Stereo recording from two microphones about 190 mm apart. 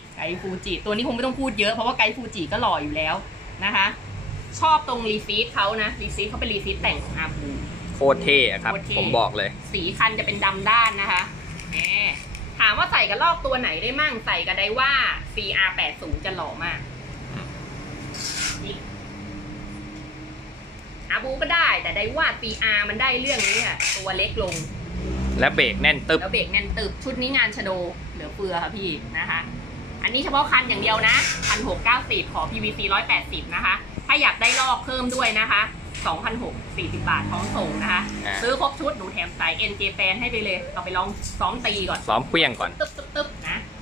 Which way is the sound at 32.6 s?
10° right (ahead or behind).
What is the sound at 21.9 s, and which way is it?
A woman's voice, 10° right (ahead or behind).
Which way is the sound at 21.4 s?
10° right (ahead or behind).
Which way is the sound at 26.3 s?
20° right (ahead or behind).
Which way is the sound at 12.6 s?
20° right (ahead or behind).